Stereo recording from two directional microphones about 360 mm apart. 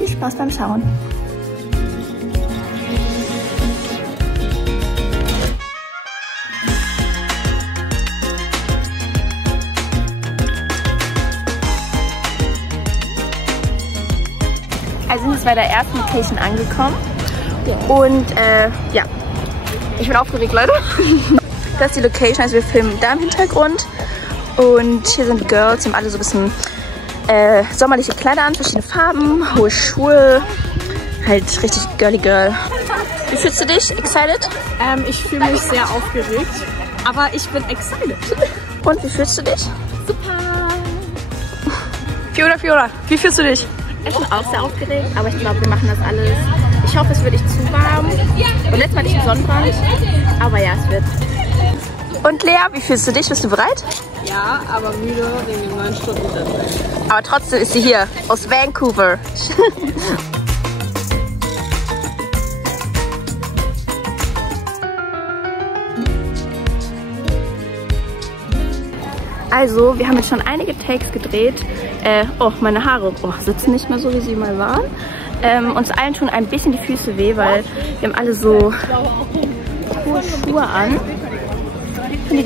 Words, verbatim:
Viel Spaß beim Schauen. Also sind jetzt bei der ersten Location angekommen und äh, ja, ich bin aufgeregt, Leute. Das ist die Location, also wir filmen da im Hintergrund und hier sind die Girls, die haben alle so ein bisschen äh, sommerliche Kleider an, verschiedene Farben, hohe Schuhe, halt richtig girly girl. Wie fühlst du dich? Excited? Ähm, ich fühle mich sehr aufgeregt, aber ich bin excited. Und wie fühlst du dich? Super! Fiona, Fiona, wie fühlst du dich? Ich bin auch sehr aufgeregt, aber ich glaube, wir machen das alles. Ich hoffe, es wird nicht zu warm. Und letztes Mal hatte ich einen Sonnenbrand, aber ja, es wird. Und Lea, wie fühlst du dich? Bist du bereit? Ja, aber müde wegen den neun Stunden. Aber trotzdem ist sie hier, aus Vancouver. Also, wir haben jetzt schon einige Takes gedreht. Äh, oh, meine Haare oh, sitzen nicht mehr so, wie sie mal waren. Ähm, uns allen tun ein bisschen die Füße weh, weil wir haben alle so hohe Schuhe an.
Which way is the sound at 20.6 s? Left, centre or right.
Centre.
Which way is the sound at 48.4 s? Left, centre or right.
Left.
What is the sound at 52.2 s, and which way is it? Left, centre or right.
Speech, centre.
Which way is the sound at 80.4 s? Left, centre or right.
Centre.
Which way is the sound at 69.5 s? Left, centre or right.
Centre.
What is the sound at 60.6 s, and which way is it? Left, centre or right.
Music, centre.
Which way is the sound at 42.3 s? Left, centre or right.
Centre.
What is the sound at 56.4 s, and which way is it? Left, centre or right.
Speech, centre.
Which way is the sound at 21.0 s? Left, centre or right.
Centre.